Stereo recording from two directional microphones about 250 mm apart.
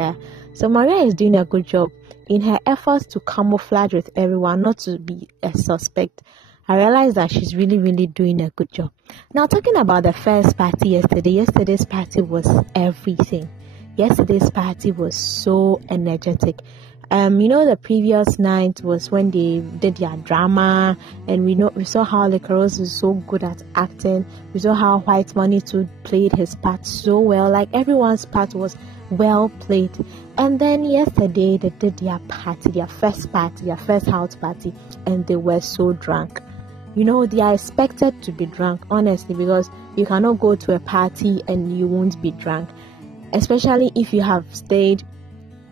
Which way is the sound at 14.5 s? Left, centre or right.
Right.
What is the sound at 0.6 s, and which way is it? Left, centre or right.
Speech, centre.